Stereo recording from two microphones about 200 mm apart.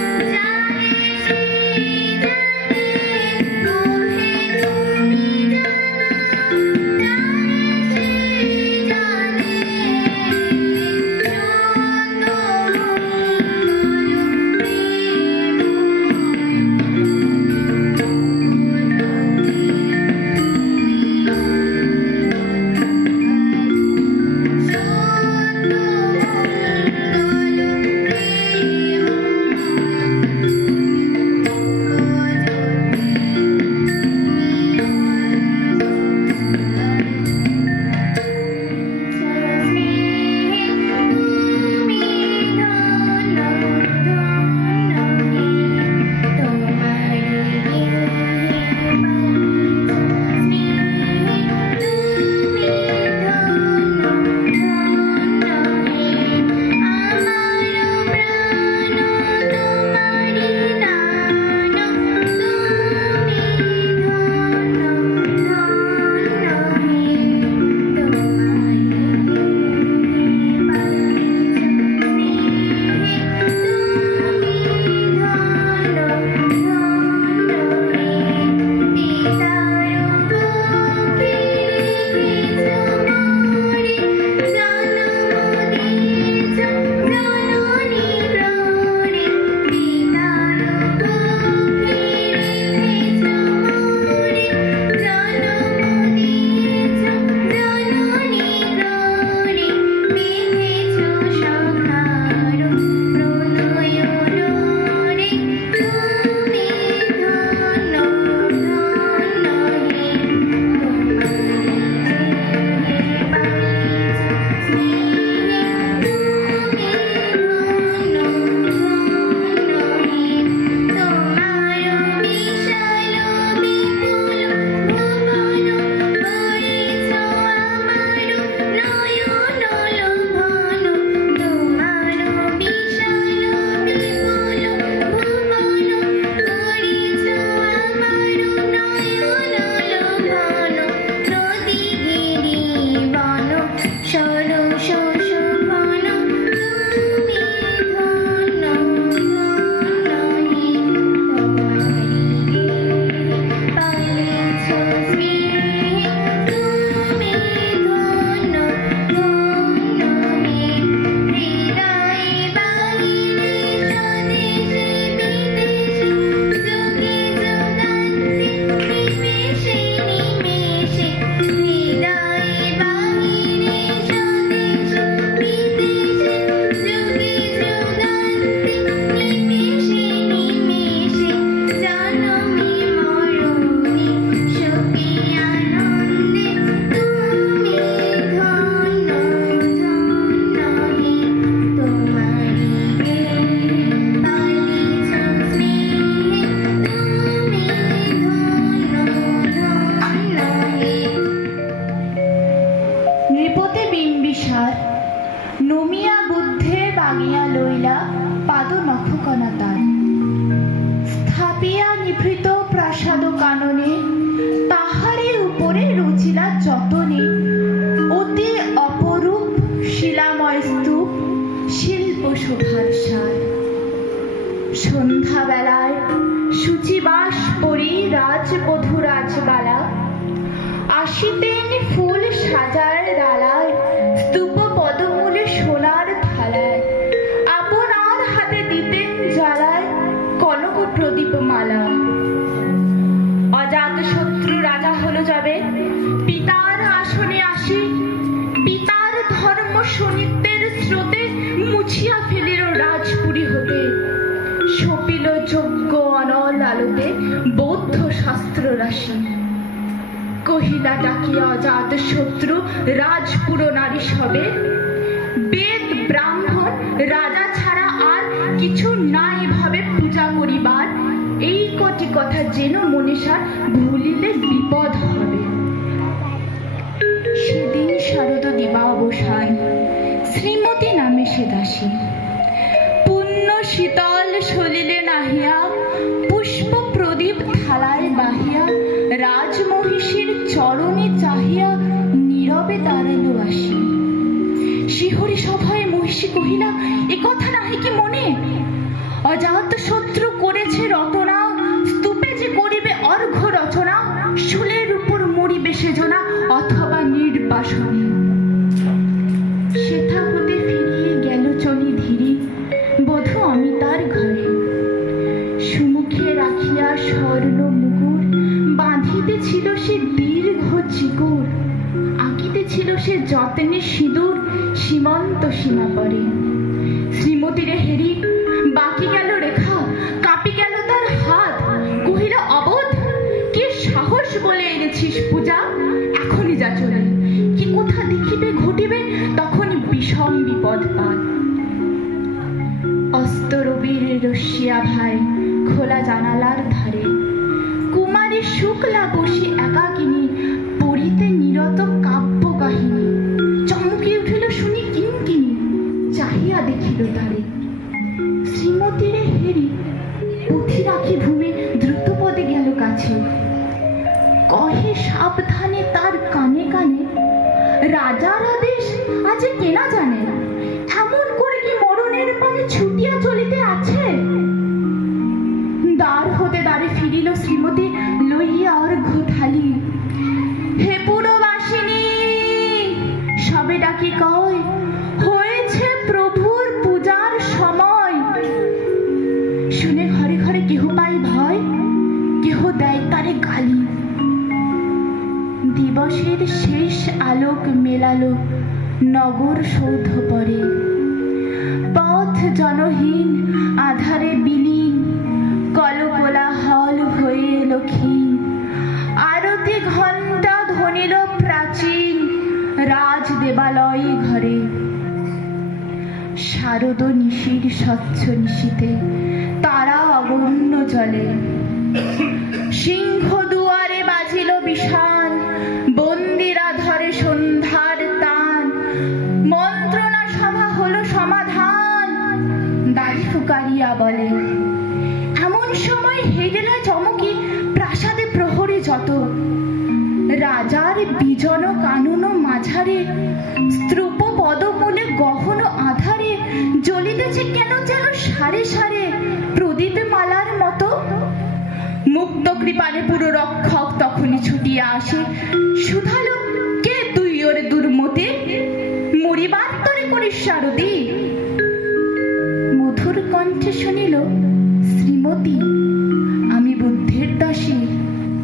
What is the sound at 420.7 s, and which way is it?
Speech, 55° left (ahead or behind).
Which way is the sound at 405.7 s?
55° left (ahead or behind).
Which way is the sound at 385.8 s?
55° left (ahead or behind).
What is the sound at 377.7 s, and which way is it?
Music, 55° left (ahead or behind).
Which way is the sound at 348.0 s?
55° left (ahead or behind).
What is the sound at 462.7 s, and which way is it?
Music, 55° left (ahead or behind).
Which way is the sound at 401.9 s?
55° left (ahead or behind).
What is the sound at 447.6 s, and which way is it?
Music, 55° left (ahead or behind).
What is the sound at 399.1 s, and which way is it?
Speech, 55° left (ahead or behind).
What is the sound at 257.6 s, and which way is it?
Music, 55° left (ahead or behind).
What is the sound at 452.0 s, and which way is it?
A woman's voice, 55° left (ahead or behind).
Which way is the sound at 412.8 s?
55° left (ahead or behind).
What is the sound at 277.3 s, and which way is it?
Speech, 40° left (ahead or behind).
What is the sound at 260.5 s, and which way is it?
A woman's voice, 55° left (ahead or behind).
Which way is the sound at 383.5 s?
55° left (ahead or behind).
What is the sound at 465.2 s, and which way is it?
Music, 55° left (ahead or behind).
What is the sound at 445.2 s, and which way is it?
Music, 55° left (ahead or behind).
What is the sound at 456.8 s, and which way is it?
Music, 55° left (ahead or behind).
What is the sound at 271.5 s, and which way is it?
A woman's voice, 50° left (ahead or behind).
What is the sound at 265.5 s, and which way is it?
Music, 55° left (ahead or behind).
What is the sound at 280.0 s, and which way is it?
Music, 50° left (ahead or behind).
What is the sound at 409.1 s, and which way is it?
Music, 55° left (ahead or behind).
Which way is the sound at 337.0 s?
55° left (ahead or behind).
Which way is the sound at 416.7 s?
55° left (ahead or behind).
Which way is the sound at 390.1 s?
55° left (ahead or behind).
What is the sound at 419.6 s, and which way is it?
Music, 55° left (ahead or behind).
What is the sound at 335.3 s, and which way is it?
Music, 55° left (ahead or behind).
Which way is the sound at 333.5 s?
55° left (ahead or behind).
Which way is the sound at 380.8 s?
55° left (ahead or behind).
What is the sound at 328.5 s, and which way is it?
Music, 55° left (ahead or behind).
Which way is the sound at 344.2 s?
55° left (ahead or behind).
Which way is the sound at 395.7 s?
55° left (ahead or behind).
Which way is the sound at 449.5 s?
55° left (ahead or behind).